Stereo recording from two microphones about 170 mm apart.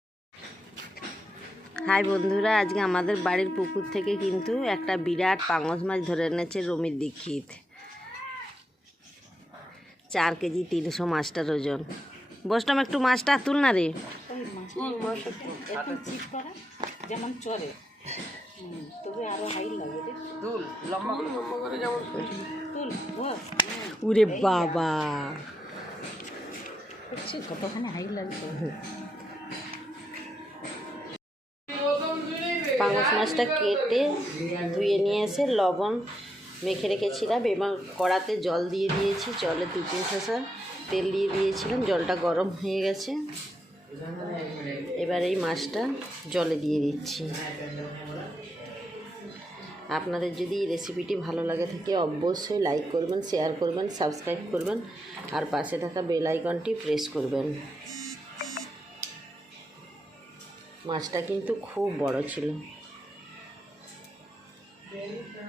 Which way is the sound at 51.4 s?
15° right (ahead or behind).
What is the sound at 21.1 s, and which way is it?
Speech, centre (ahead or behind).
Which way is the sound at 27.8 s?
20° left (ahead or behind).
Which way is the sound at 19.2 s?
40° left (ahead or behind).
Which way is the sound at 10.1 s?
5° left (ahead or behind).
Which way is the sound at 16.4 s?
45° left (ahead or behind).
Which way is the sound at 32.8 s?
Centre (ahead or behind).